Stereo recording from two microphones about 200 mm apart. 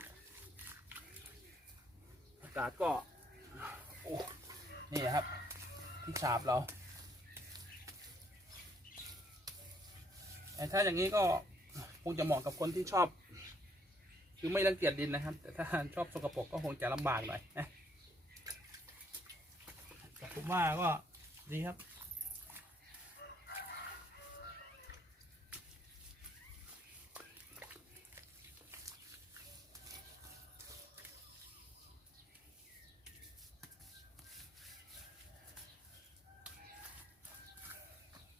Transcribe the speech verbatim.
อากาศก็โอ้นี่ครับที่ฉาบเราแต่ถ้าอย่างนี้ก็คงจะเหมาะกับคนที่ชอบคือไม่รังเกียจดินนะครับแต่ถ้าชอบสกปรกก็คงจะลำบากหน่อยนะแต่ผมว่าก็ดีครับ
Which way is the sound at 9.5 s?
20° right (ahead or behind).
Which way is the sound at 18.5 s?
20° right (ahead or behind).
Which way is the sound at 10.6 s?
15° right (ahead or behind).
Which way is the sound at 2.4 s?
10° right (ahead or behind).